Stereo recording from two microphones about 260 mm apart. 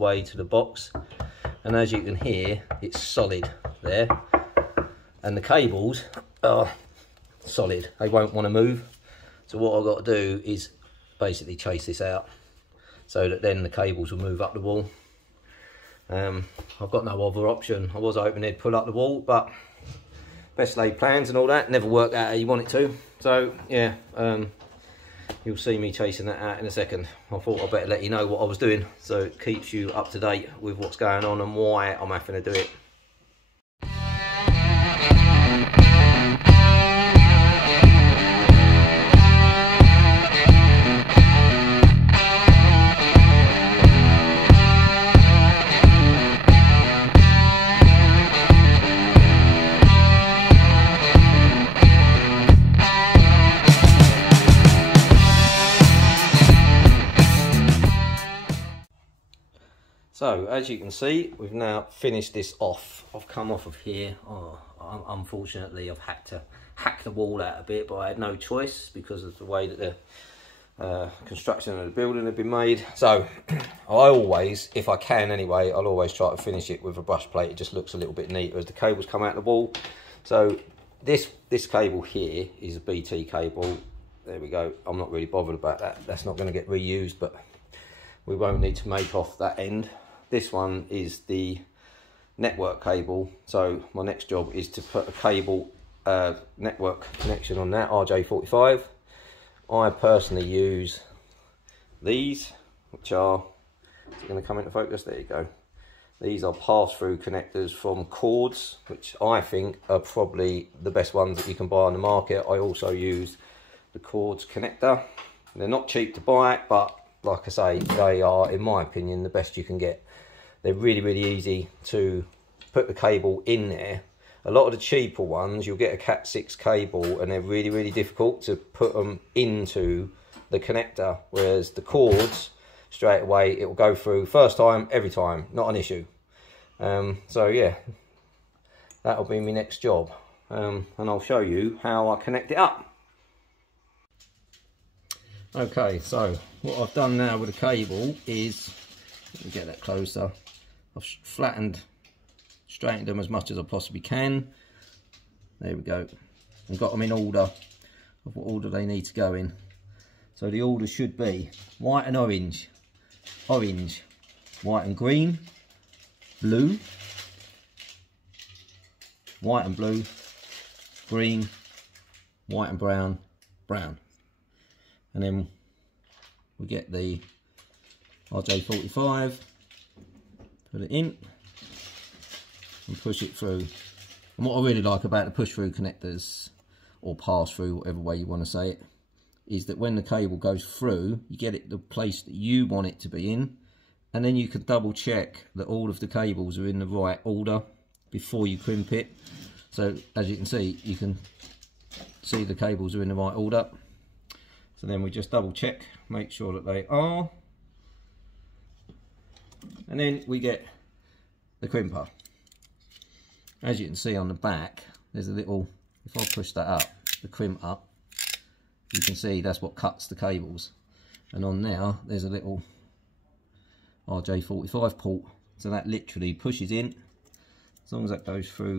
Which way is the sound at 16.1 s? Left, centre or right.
Centre.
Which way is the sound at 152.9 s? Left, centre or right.
Left.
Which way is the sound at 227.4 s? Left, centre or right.
Centre.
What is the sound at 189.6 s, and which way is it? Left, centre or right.
Speech, centre.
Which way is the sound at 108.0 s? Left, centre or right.
Centre.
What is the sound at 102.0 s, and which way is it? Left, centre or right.
Speech, centre.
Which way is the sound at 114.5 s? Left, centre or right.
Centre.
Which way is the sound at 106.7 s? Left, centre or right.
Centre.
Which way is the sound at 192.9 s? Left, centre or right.
Centre.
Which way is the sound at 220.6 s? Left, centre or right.
Left.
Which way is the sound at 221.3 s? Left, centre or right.
Centre.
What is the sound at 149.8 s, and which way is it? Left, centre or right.
Speech, centre.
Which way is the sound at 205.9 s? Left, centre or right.
Left.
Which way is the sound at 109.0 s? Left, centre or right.
Centre.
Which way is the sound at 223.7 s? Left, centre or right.
Centre.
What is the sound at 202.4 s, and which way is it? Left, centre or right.
Speech, centre.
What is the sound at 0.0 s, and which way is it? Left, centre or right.
Speech, centre.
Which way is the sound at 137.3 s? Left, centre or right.
Centre.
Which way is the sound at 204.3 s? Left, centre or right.
Left.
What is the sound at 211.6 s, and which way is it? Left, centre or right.
Speech, centre.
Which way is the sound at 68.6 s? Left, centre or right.
Centre.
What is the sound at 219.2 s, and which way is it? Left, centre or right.
Speech, centre.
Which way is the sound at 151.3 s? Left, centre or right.
Left.